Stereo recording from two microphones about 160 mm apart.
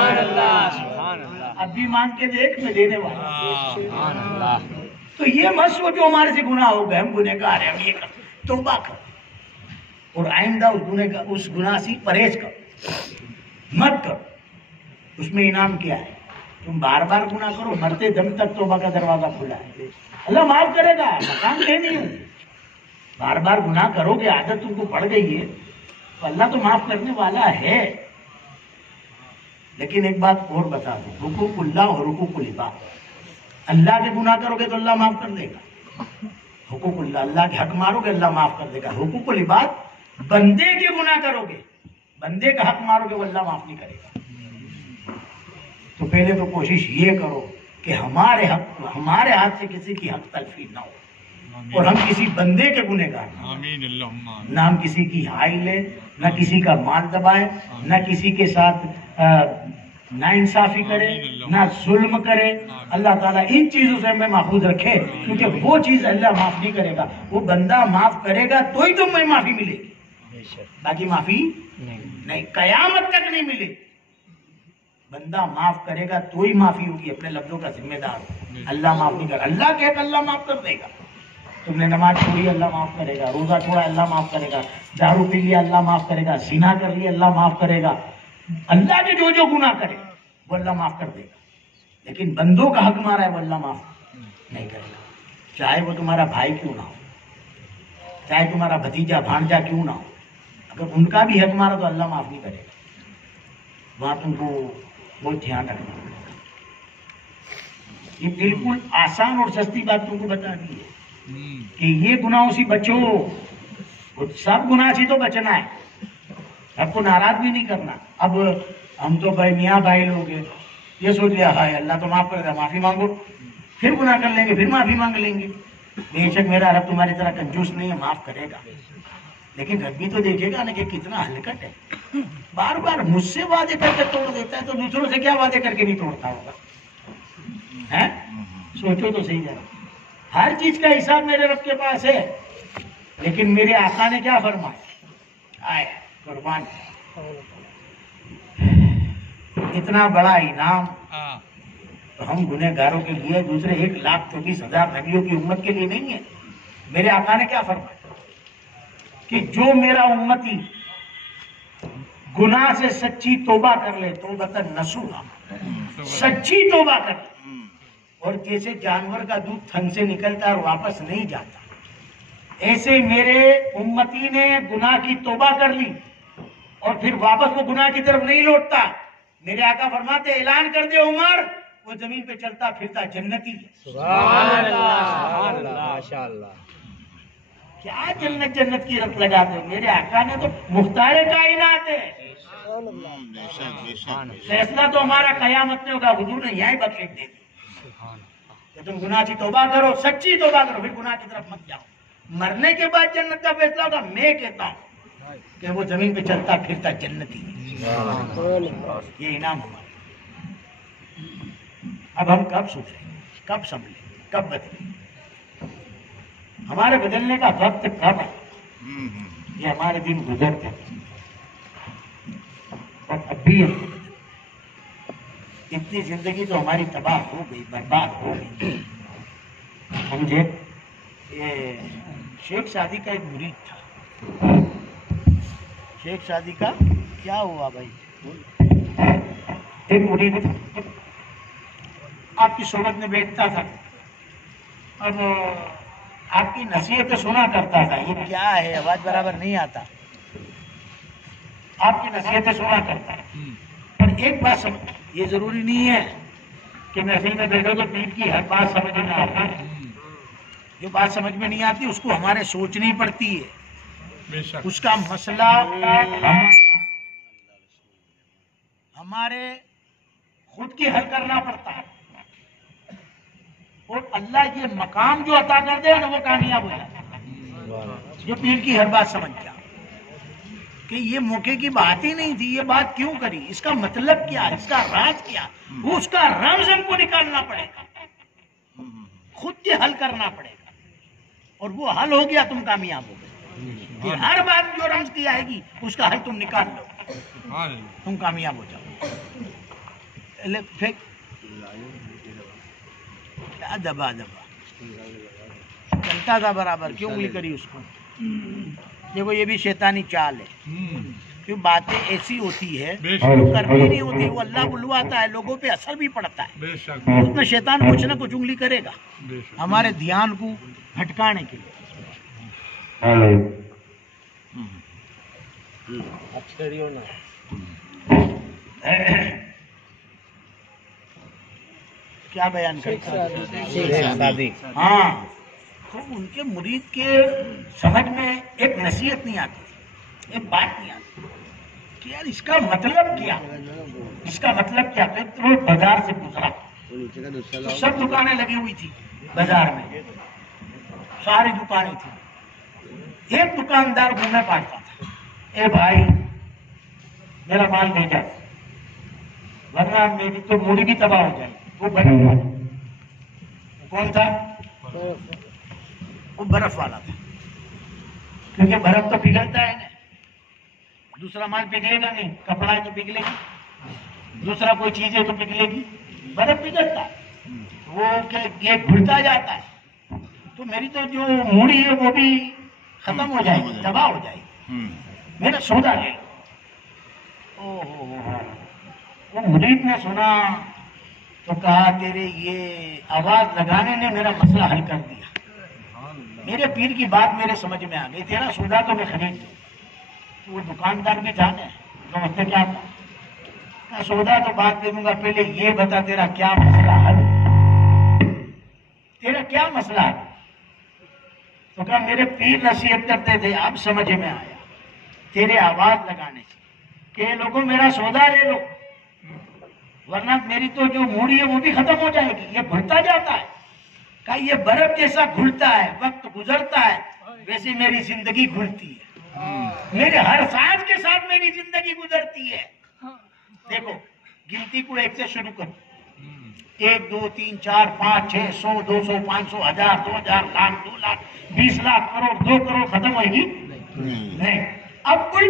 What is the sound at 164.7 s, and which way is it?
A man's voice, 20° right (ahead or behind).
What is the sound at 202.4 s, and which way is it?
A man's voice, 20° right (ahead or behind).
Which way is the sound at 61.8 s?
35° right (ahead or behind).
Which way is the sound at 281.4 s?
5° right (ahead or behind).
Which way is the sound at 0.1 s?
75° right (ahead or behind).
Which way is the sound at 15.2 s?
15° left (ahead or behind).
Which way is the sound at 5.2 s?
40° right (ahead or behind).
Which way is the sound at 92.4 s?
40° right (ahead or behind).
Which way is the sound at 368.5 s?
30° right (ahead or behind).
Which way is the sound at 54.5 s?
40° right (ahead or behind).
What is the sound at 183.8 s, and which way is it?
Speech, 85° right.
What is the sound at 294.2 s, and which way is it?
A man's voice, 20° right (ahead or behind).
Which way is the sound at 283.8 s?
15° right (ahead or behind).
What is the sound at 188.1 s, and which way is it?
A man's voice, 20° right (ahead or behind).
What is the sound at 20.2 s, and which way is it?
A man's voice, 40° right (ahead or behind).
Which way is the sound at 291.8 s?
15° right (ahead or behind).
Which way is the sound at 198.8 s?
25° right (ahead or behind).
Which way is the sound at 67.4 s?
15° right (ahead or behind).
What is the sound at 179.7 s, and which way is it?
Speech, 15° right (ahead or behind).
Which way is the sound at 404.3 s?
40° right (ahead or behind).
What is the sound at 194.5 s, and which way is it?
A man's voice, 35° right (ahead or behind).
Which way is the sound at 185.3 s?
75° right (ahead or behind).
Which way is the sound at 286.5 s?
45° right (ahead or behind).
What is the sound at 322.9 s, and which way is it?
A man's voice, 30° right (ahead or behind).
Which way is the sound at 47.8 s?
20° right (ahead or behind).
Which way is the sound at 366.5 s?
10° right (ahead or behind).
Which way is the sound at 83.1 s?
25° right (ahead or behind).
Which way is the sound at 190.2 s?
40° right (ahead or behind).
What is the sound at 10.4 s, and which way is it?
A man's voice, 20° right (ahead or behind).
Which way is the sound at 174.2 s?
45° right (ahead or behind).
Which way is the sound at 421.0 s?
40° right (ahead or behind).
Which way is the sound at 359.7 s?
35° right (ahead or behind).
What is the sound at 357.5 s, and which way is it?
A man's voice, 40° right (ahead or behind).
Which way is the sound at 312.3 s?
5° right (ahead or behind).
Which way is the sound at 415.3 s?
45° right (ahead or behind).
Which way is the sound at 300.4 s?
10° right (ahead or behind).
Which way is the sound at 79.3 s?
20° right (ahead or behind).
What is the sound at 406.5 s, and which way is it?
Music, 40° right (ahead or behind).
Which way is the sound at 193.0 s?
55° right (ahead or behind).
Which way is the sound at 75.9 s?
15° right (ahead or behind).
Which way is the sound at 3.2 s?
65° right (ahead or behind).